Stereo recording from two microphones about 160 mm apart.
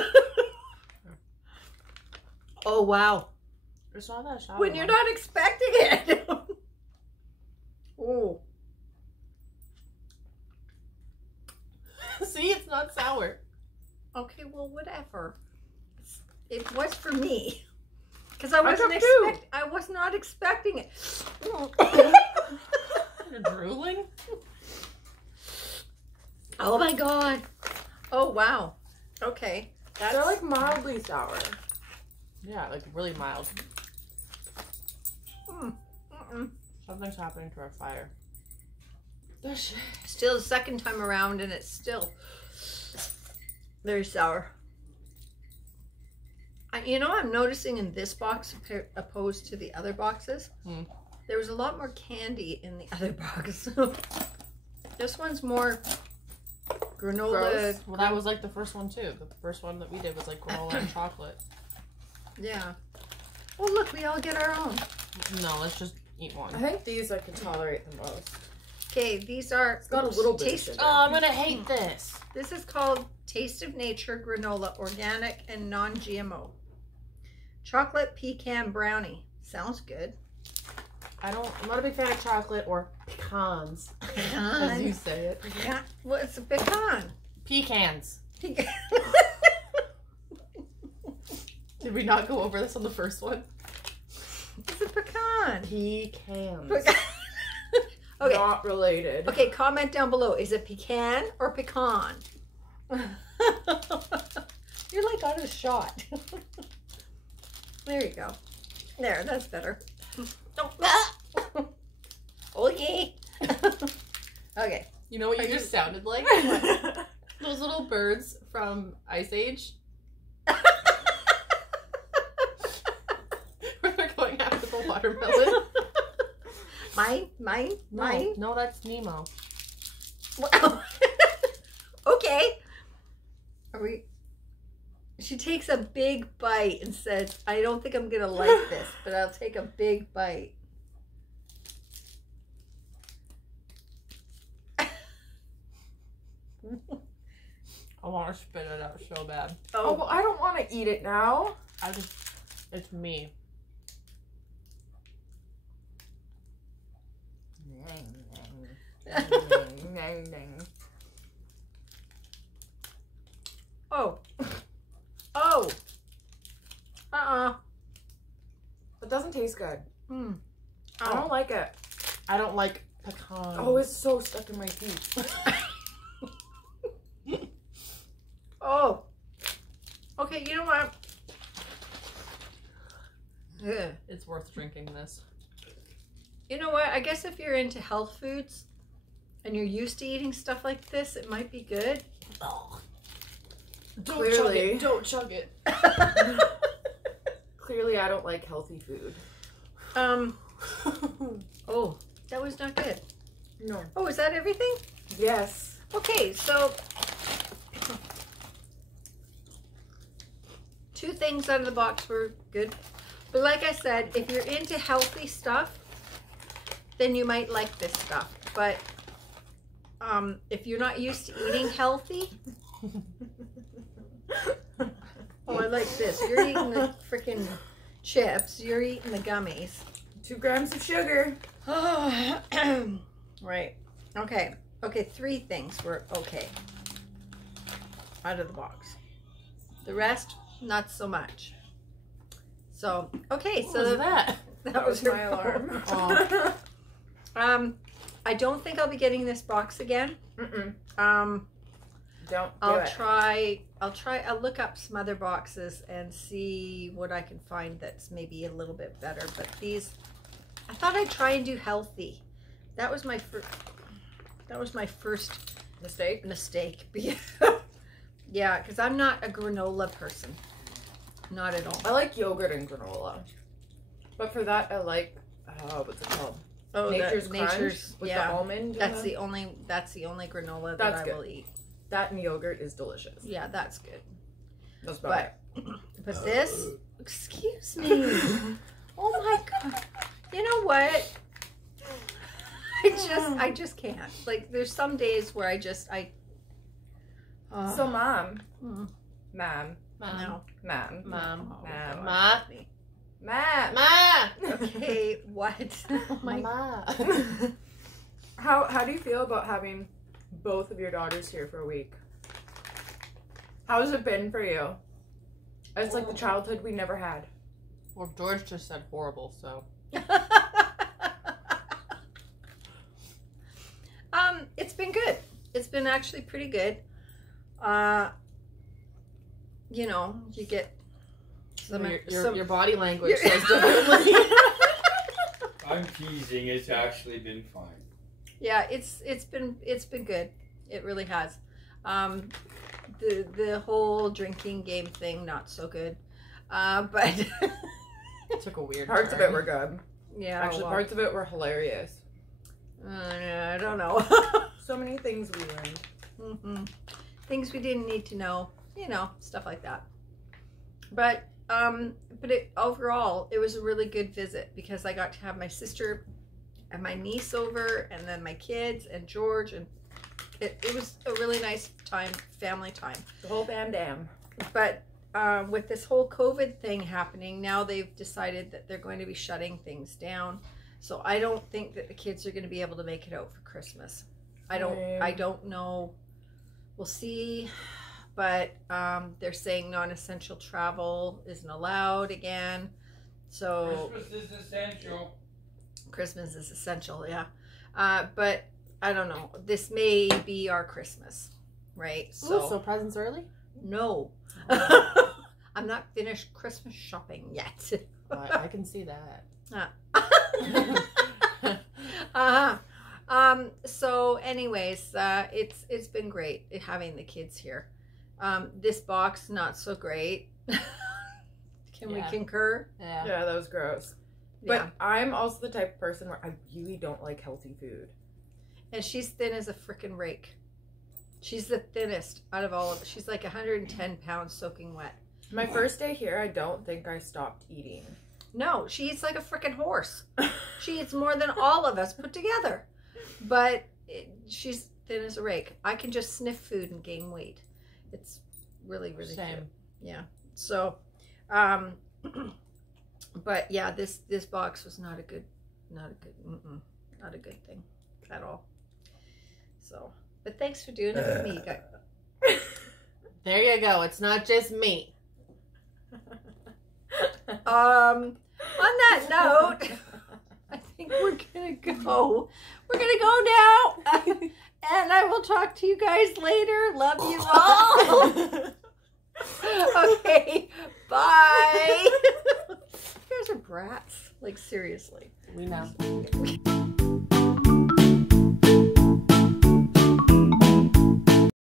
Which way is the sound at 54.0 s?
25° right (ahead or behind).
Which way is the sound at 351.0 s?
15° left (ahead or behind).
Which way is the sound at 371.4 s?
Centre (ahead or behind).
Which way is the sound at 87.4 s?
30° right (ahead or behind).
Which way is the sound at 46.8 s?
5° right (ahead or behind).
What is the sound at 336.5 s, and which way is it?
Speech, 70° right (ahead or behind).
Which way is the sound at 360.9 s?
5° right (ahead or behind).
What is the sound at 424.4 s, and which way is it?
Speech, 5° right (ahead or behind).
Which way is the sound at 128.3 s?
25° right (ahead or behind).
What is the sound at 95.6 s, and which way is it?
A woman's voice, 20° right (ahead or behind).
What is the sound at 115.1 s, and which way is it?
A woman's voice, 30° right (ahead or behind).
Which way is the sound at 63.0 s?
30° right (ahead or behind).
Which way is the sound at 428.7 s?
5° right (ahead or behind).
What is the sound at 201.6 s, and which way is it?
Speech, 10° right (ahead or behind).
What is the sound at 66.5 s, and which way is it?
Speech, 20° left (ahead or behind).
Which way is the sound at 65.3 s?
30° right (ahead or behind).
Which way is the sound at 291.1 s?
15° left (ahead or behind).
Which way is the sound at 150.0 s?
20° left (ahead or behind).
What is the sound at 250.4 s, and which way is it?
Speech, 15° left (ahead or behind).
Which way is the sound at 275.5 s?
15° left (ahead or behind).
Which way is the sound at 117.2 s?
25° right (ahead or behind).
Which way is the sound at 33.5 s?
15° right (ahead or behind).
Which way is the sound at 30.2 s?
15° left (ahead or behind).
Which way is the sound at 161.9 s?
10° right (ahead or behind).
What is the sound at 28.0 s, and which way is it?
Speech, centre (ahead or behind).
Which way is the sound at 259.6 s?
5° right (ahead or behind).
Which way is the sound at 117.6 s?
30° right (ahead or behind).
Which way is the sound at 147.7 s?
30° right (ahead or behind).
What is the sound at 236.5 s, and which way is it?
Typing, 30° right (ahead or behind).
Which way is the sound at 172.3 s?
20° right (ahead or behind).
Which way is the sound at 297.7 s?
15° left (ahead or behind).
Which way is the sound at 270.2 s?
30° right (ahead or behind).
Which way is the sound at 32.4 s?
25° right (ahead or behind).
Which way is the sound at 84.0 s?
5° right (ahead or behind).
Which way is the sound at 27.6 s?
15° right (ahead or behind).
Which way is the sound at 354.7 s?
15° left (ahead or behind).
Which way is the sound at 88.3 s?
Centre (ahead or behind).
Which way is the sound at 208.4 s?
30° right (ahead or behind).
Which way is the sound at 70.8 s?
35° right (ahead or behind).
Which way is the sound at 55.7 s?
30° right (ahead or behind).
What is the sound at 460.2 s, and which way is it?
Speech, 5° right (ahead or behind).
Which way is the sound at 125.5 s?
Centre (ahead or behind).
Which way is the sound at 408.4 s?
25° right (ahead or behind).